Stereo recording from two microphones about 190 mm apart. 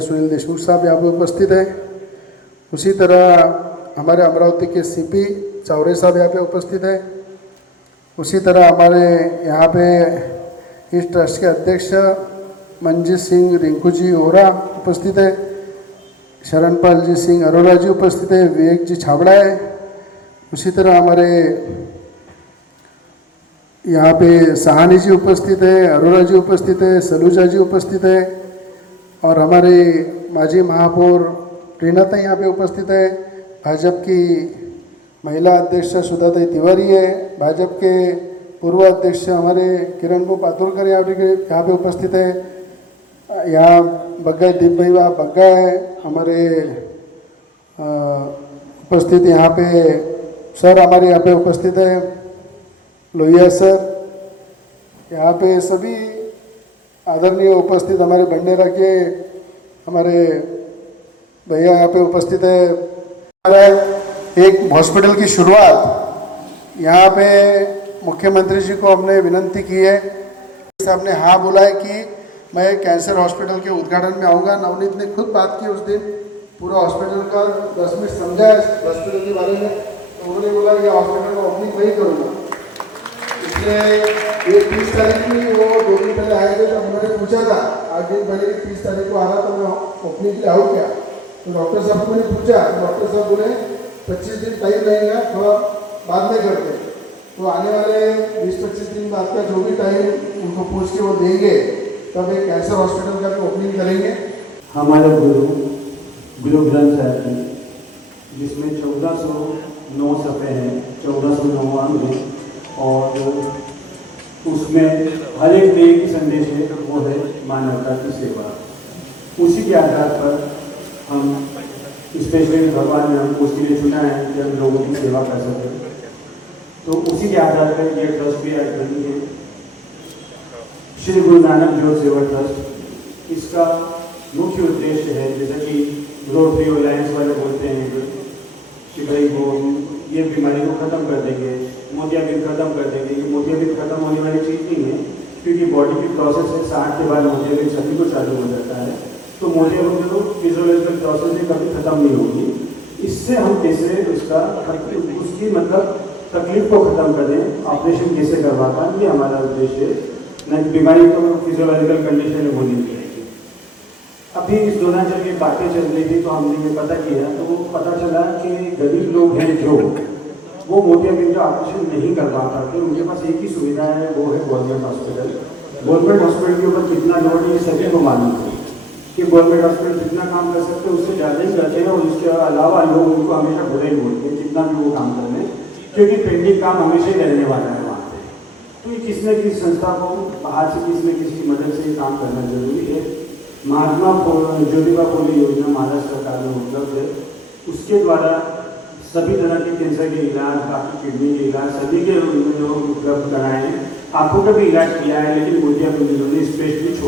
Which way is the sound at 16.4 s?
55° left (ahead or behind).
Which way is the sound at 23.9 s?
55° left (ahead or behind).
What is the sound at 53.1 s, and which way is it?
A man's voice, 45° left (ahead or behind).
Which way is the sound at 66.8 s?
45° left (ahead or behind).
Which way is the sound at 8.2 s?
50° left (ahead or behind).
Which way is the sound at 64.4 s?
45° left (ahead or behind).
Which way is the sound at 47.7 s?
45° left (ahead or behind).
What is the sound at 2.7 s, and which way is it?
A man's voice, 55° left (ahead or behind).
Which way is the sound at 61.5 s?
45° left (ahead or behind).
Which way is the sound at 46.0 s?
45° left (ahead or behind).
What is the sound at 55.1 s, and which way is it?
A man's voice, 45° left (ahead or behind).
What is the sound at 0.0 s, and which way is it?
A man's voice, 50° left (ahead or behind).